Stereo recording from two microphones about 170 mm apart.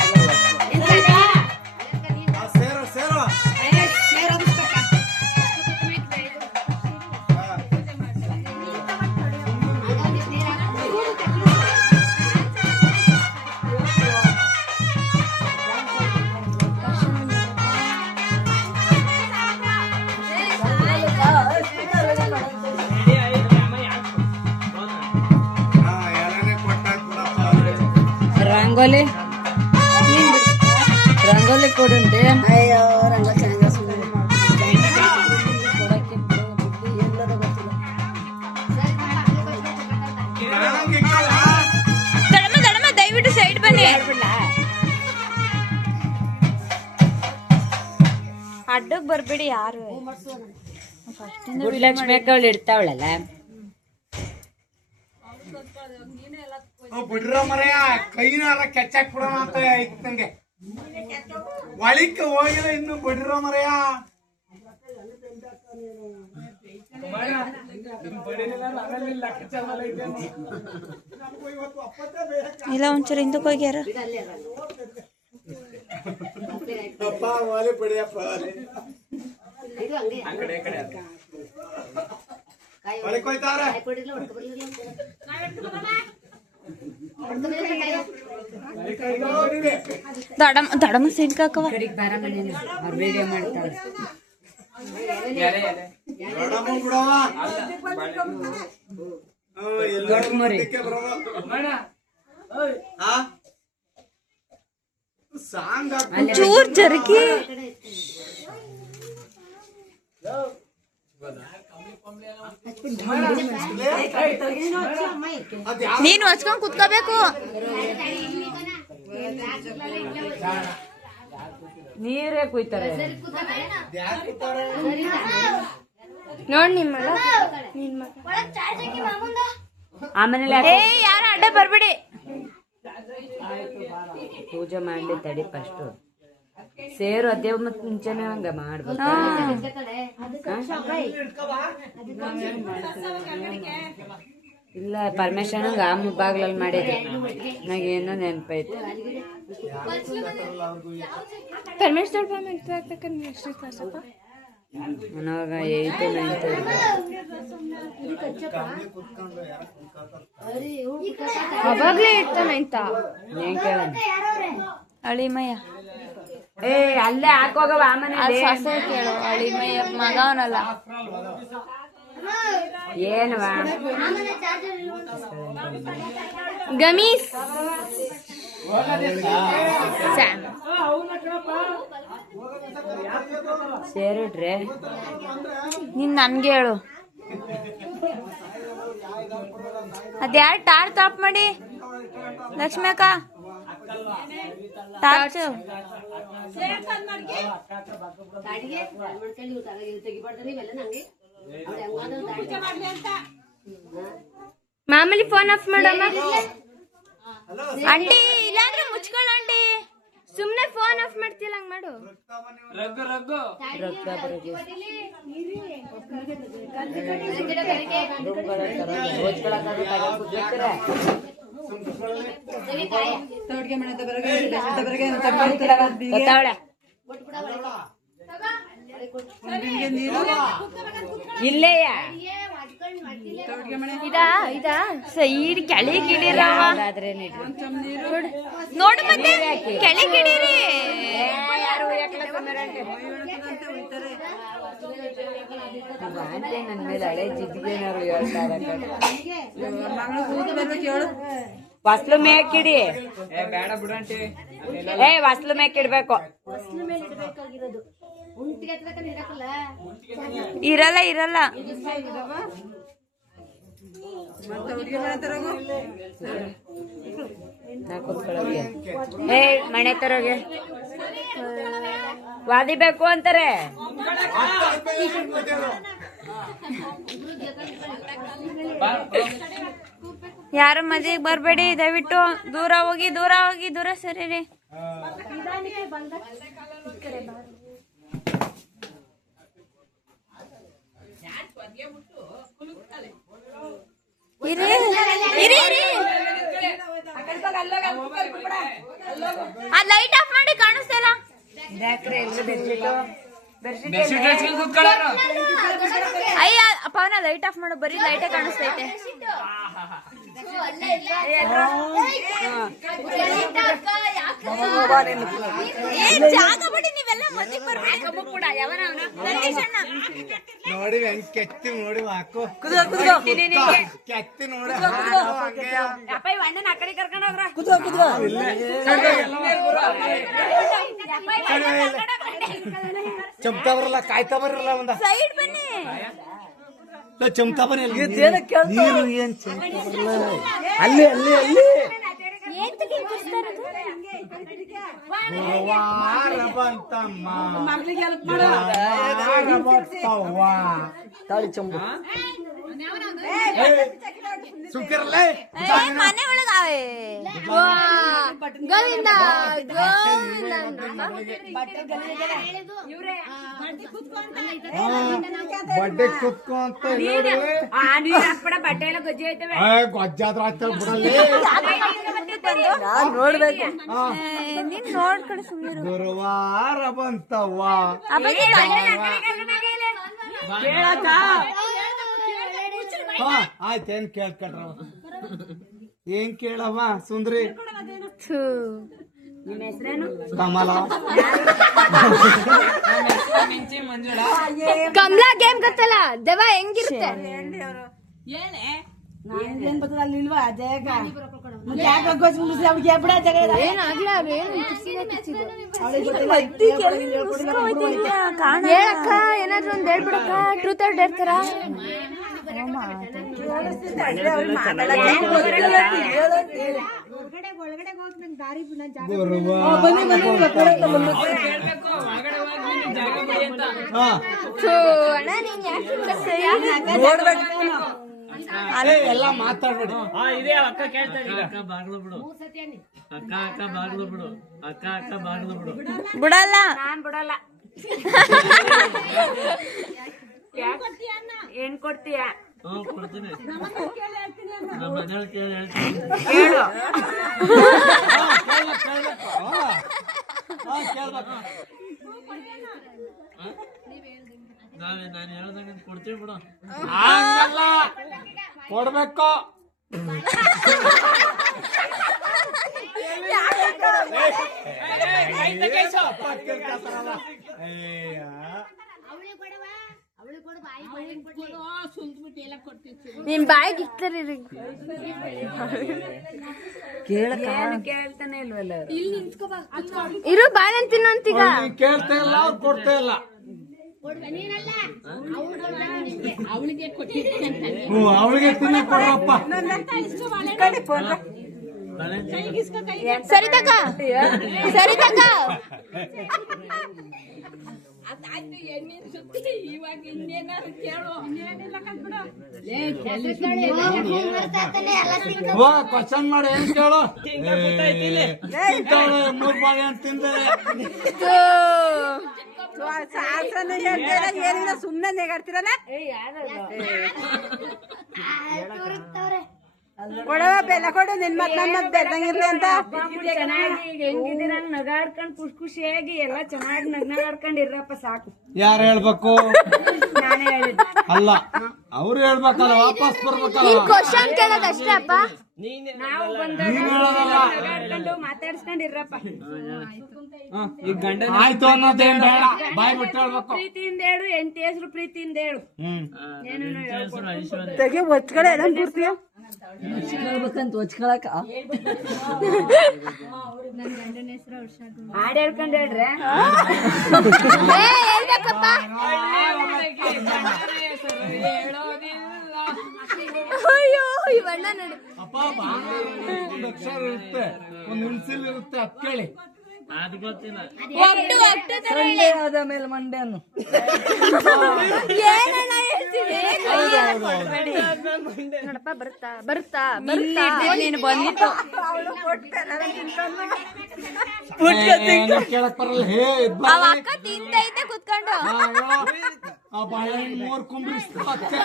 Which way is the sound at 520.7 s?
10° left (ahead or behind).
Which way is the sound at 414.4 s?
10° left (ahead or behind).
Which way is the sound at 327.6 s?
25° left (ahead or behind).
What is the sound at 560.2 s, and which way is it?
Speech, 45° right (ahead or behind).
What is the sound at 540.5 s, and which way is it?
Speech, 35° right (ahead or behind).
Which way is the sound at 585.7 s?
30° right (ahead or behind).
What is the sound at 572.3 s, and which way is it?
Speech, 15° right (ahead or behind).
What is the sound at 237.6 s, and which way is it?
Speech, 20° right (ahead or behind).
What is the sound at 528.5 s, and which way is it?
Speech, 35° right (ahead or behind).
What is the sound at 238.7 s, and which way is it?
A child's voice, centre (ahead or behind).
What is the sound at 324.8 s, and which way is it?
A man's voice, centre (ahead or behind).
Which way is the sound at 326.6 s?
10° left (ahead or behind).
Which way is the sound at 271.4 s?
5° right (ahead or behind).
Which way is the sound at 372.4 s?
Centre (ahead or behind).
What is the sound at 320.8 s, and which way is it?
Speech, 35° right (ahead or behind).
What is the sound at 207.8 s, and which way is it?
A woman's voice, 15° right (ahead or behind).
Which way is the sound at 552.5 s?
5° left (ahead or behind).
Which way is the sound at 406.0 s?
30° right (ahead or behind).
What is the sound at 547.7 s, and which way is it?
Speech, 10° left (ahead or behind).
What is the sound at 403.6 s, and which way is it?
A woman's voice, 15° right (ahead or behind).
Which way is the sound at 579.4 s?
5° left (ahead or behind).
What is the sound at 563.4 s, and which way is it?
Speech, centre (ahead or behind).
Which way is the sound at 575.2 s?
5° right (ahead or behind).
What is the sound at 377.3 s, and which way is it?
A woman's voice, 15° right (ahead or behind).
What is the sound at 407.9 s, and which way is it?
A woman's voice, 30° right (ahead or behind).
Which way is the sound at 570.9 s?
30° right (ahead or behind).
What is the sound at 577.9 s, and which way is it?
Speech, 30° right (ahead or behind).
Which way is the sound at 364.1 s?
35° right (ahead or behind).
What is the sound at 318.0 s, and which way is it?
A woman's voice, 15° right (ahead or behind).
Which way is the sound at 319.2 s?
10° left (ahead or behind).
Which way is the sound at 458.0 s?
30° right (ahead or behind).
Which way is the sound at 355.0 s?
20° right (ahead or behind).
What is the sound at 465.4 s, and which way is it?
Speech, 40° right (ahead or behind).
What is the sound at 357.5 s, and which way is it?
A child's voice, 15° right (ahead or behind).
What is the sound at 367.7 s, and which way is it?
A woman's voice, 5° left (ahead or behind).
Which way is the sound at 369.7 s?
25° right (ahead or behind).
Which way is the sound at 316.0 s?
15° left (ahead or behind).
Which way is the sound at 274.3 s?
30° right (ahead or behind).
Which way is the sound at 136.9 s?
5° right (ahead or behind).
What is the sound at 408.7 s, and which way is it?
Speech, centre (ahead or behind).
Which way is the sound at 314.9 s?
15° right (ahead or behind).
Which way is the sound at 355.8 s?
5° right (ahead or behind).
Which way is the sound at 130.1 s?
10° right (ahead or behind).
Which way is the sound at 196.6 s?
20° right (ahead or behind).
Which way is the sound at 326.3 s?
25° left (ahead or behind).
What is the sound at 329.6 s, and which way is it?
Speech, 25° left (ahead or behind).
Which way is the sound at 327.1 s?
15° right (ahead or behind).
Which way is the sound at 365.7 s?
10° right (ahead or behind).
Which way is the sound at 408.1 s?
15° right (ahead or behind).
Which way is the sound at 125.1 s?
20° right (ahead or behind).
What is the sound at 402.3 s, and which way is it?
Speech, 35° right (ahead or behind).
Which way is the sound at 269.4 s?
10° left (ahead or behind).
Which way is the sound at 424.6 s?
Centre (ahead or behind).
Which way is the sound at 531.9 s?
30° right (ahead or behind).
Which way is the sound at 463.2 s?
15° left (ahead or behind).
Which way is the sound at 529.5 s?
5° left (ahead or behind).